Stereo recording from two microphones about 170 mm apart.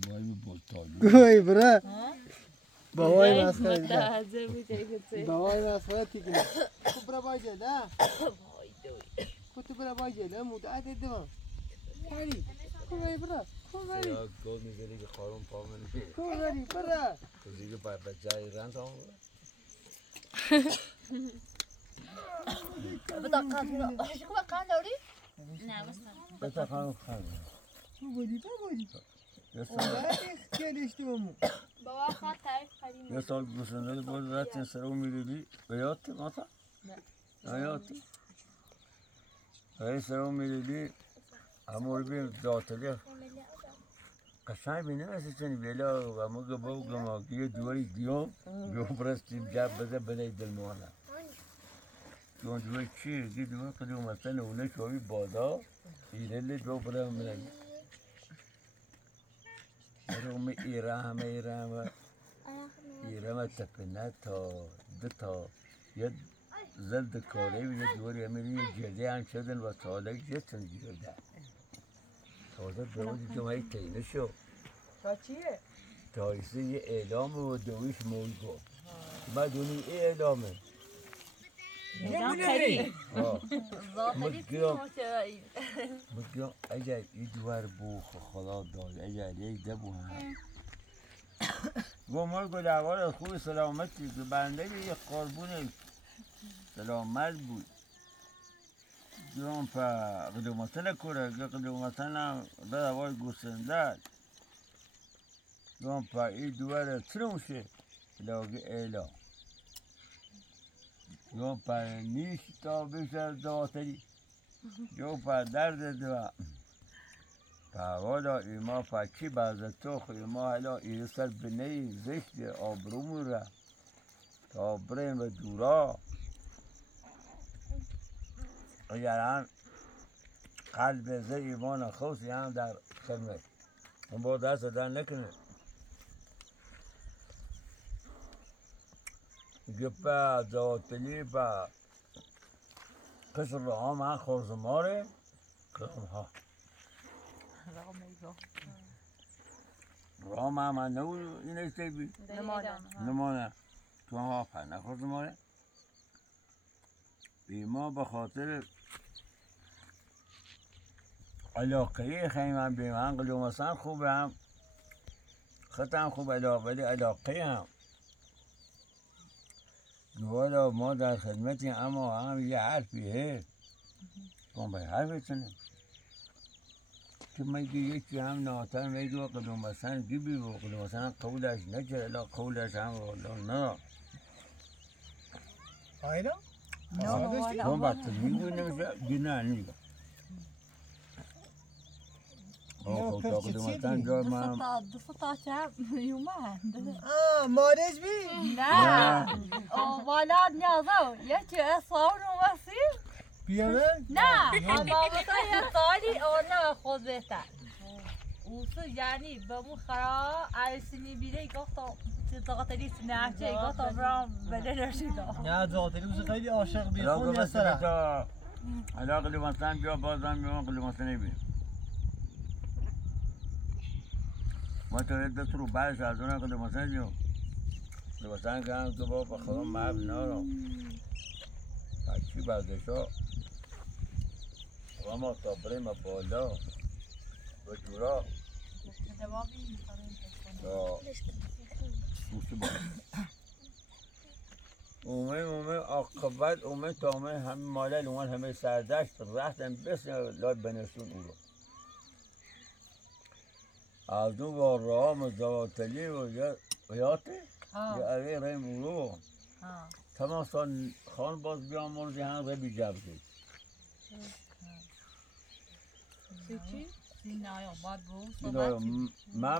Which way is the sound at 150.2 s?
15° right (ahead or behind).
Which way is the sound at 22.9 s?
25° right (ahead or behind).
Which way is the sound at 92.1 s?
20° right (ahead or behind).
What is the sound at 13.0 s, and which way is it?
Speech, 35° left (ahead or behind).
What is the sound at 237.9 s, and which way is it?
Speech, 35° right (ahead or behind).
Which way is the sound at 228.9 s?
40° right (ahead or behind).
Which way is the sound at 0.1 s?
40° left (ahead or behind).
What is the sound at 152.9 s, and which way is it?
Speech, 15° right (ahead or behind).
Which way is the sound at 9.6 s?
30° left (ahead or behind).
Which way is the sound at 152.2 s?
20° left (ahead or behind).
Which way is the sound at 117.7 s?
10° right (ahead or behind).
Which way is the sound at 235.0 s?
30° right (ahead or behind).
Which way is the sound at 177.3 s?
20° right (ahead or behind).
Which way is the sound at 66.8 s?
5° right (ahead or behind).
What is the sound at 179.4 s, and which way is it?
Speech, 40° right (ahead or behind).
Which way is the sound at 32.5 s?
35° left (ahead or behind).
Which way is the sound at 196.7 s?
30° right (ahead or behind).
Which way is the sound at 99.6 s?
Centre (ahead or behind).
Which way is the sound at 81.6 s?
90° right.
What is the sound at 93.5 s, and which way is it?
Speech, centre (ahead or behind).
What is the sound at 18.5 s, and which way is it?
Speech, 25° right (ahead or behind).